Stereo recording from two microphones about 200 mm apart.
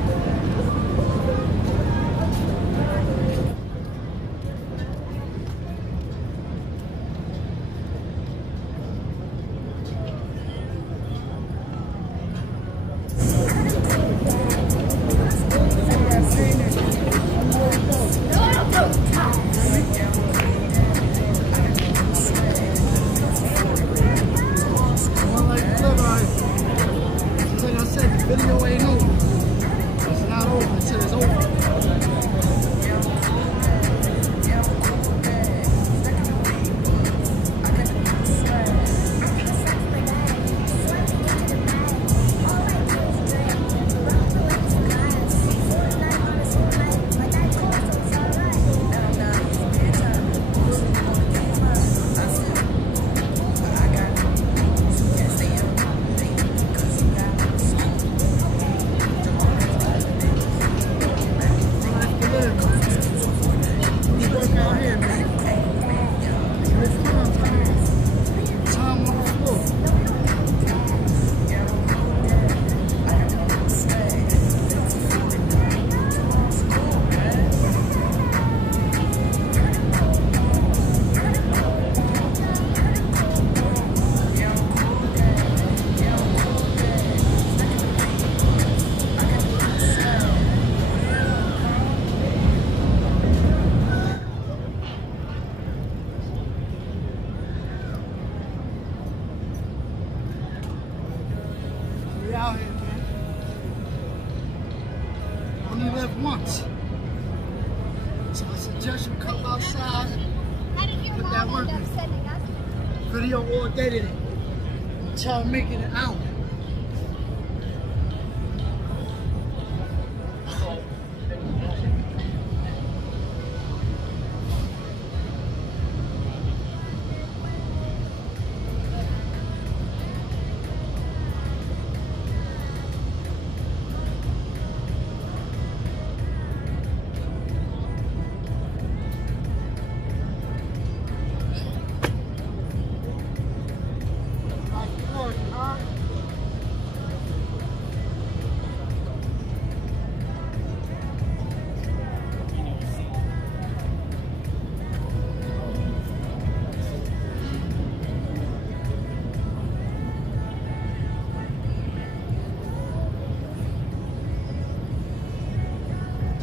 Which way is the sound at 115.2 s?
Centre (ahead or behind).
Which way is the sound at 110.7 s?
25° left (ahead or behind).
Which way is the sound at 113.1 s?
5° right (ahead or behind).